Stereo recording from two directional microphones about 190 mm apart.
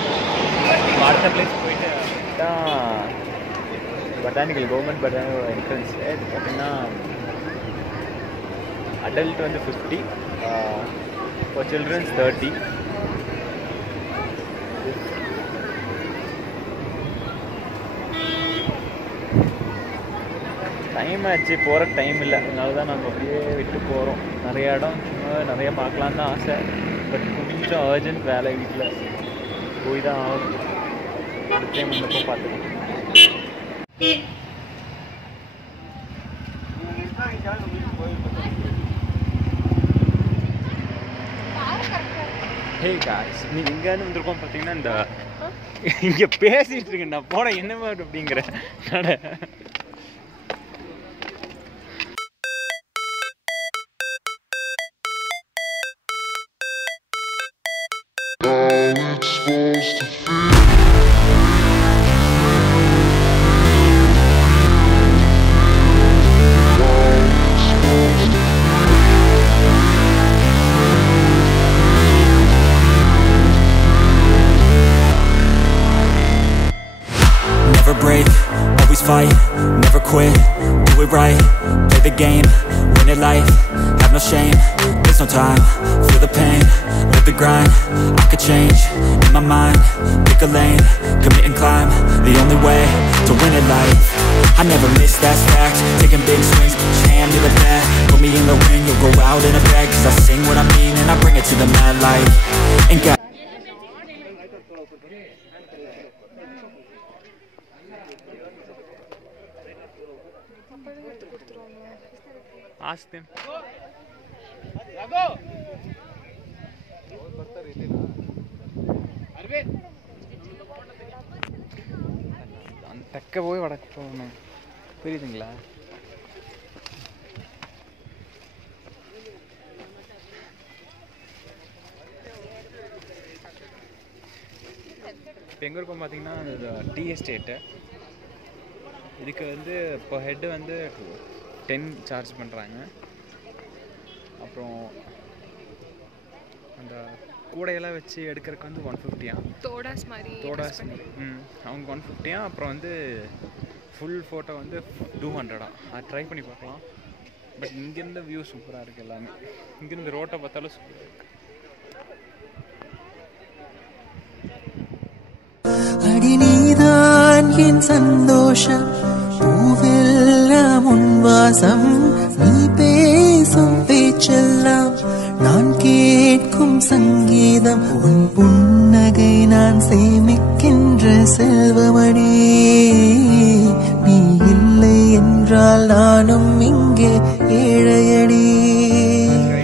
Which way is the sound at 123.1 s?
5° right (ahead or behind).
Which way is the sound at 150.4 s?
20° right (ahead or behind).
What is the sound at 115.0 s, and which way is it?
Speech, 5° left (ahead or behind).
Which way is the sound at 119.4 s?
30° left (ahead or behind).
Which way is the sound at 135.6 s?
20° right (ahead or behind).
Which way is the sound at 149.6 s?
Centre (ahead or behind).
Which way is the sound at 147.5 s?
15° right (ahead or behind).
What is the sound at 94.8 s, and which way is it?
Music, centre (ahead or behind).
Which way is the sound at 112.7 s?
5° right (ahead or behind).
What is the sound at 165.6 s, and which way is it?
Music, centre (ahead or behind).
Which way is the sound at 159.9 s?
25° right (ahead or behind).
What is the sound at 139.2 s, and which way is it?
Speech, 35° right (ahead or behind).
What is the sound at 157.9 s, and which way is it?
Speech, 15° right (ahead or behind).